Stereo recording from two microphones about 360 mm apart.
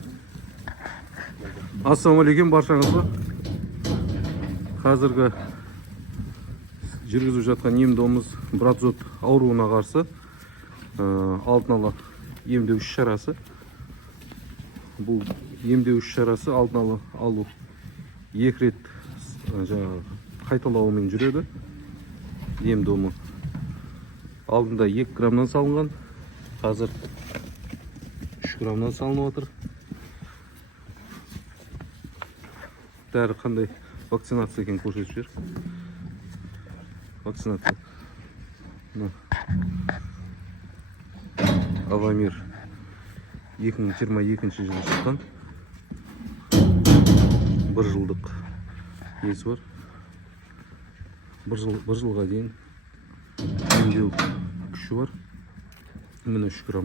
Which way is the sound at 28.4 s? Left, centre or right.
Centre.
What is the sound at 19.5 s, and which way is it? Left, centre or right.
Speech, right.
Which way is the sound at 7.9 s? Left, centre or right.
Right.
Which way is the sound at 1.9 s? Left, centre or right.
Centre.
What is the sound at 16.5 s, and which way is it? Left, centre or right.
Speech, right.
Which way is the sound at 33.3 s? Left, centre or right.
Right.